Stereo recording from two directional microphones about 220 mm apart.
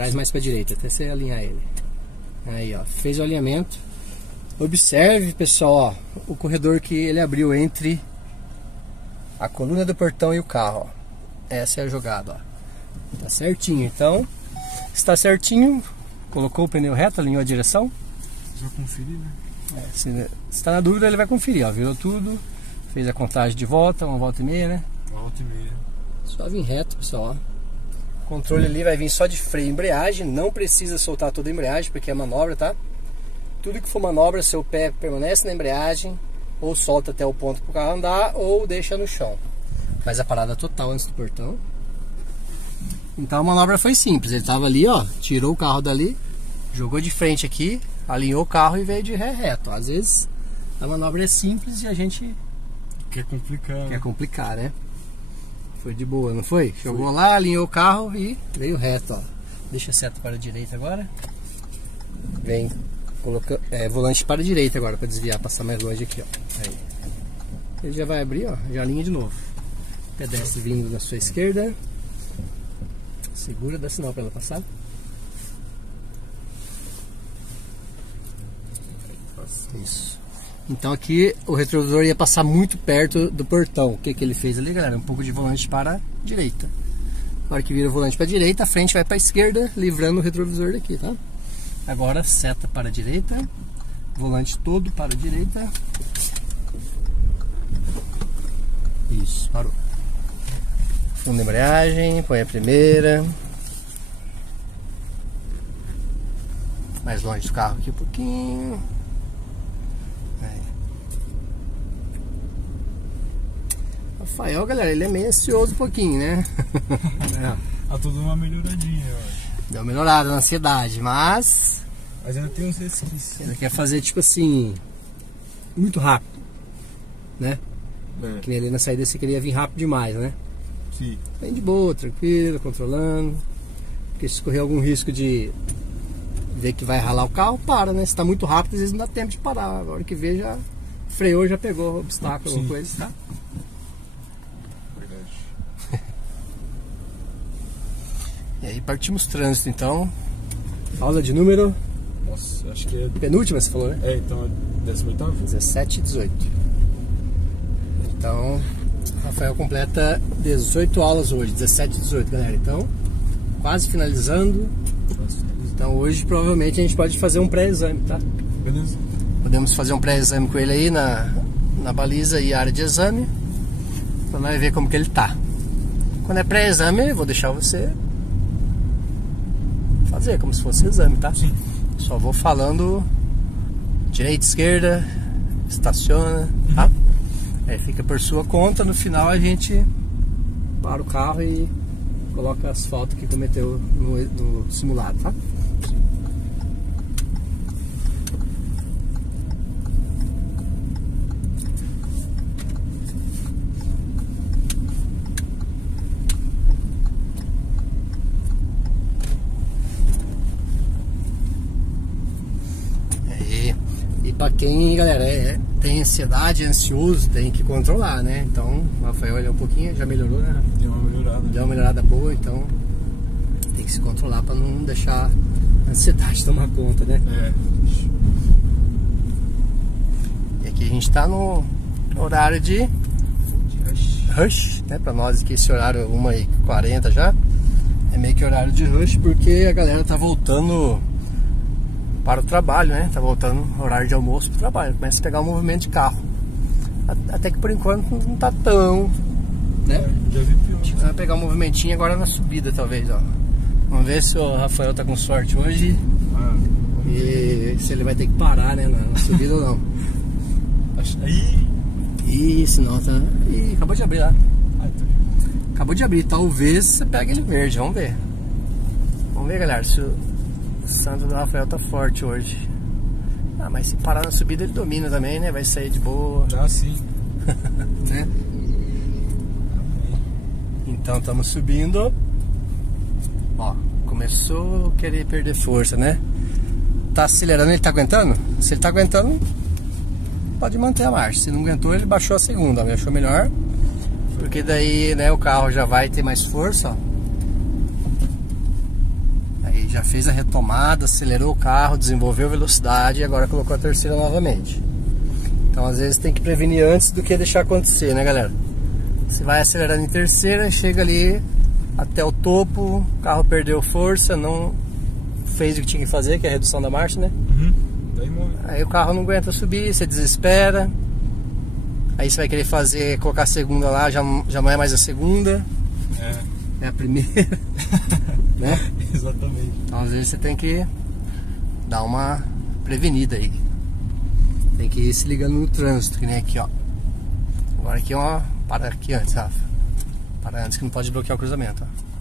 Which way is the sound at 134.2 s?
45° right (ahead or behind).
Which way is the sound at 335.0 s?
45° right (ahead or behind).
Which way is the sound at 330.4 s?
15° right (ahead or behind).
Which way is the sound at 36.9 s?
5° left (ahead or behind).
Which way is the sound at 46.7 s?
Centre (ahead or behind).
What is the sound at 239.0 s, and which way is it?
Speech, 45° right (ahead or behind).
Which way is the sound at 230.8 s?
Centre (ahead or behind).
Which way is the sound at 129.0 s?
55° right (ahead or behind).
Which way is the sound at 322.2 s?
5° left (ahead or behind).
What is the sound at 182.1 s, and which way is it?
Speech, 5° left (ahead or behind).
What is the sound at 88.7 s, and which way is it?
Speech, 50° right (ahead or behind).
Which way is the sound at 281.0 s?
Centre (ahead or behind).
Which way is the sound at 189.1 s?
50° right (ahead or behind).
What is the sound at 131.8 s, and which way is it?
Speech, 50° right (ahead or behind).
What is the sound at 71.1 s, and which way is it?
Speech, 45° right (ahead or behind).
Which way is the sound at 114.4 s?
55° right (ahead or behind).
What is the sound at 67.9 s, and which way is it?
Speech, 10° left (ahead or behind).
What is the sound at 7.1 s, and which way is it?
Speech, centre (ahead or behind).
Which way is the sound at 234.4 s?
10° left (ahead or behind).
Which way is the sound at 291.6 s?
50° right (ahead or behind).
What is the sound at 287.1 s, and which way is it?
Speech, 55° right (ahead or behind).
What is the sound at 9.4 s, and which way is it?
Speech, centre (ahead or behind).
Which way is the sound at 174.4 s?
5° left (ahead or behind).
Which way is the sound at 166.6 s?
45° right (ahead or behind).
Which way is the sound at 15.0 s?
55° right (ahead or behind).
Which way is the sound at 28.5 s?
Centre (ahead or behind).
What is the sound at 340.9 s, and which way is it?
Speech, 25° right (ahead or behind).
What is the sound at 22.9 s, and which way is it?
Speech, 50° right (ahead or behind).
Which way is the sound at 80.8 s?
Centre (ahead or behind).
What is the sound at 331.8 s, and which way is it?
Speech, 5° right (ahead or behind).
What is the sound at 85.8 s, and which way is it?
Speech, 55° right (ahead or behind).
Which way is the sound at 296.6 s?
15° left (ahead or behind).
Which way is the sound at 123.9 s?
50° right (ahead or behind).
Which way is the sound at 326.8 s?
50° right (ahead or behind).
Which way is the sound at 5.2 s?
55° left (ahead or behind).